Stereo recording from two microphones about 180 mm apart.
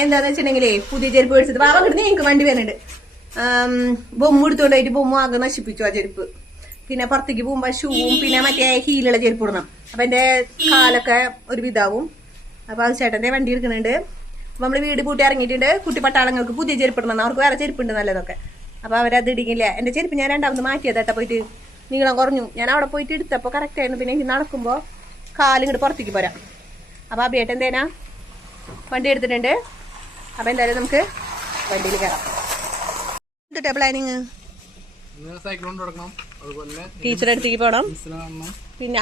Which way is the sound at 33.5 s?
15° right (ahead or behind).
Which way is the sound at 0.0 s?
15° right (ahead or behind).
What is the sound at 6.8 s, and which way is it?
Speech, 15° right (ahead or behind).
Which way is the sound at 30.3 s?
15° right (ahead or behind).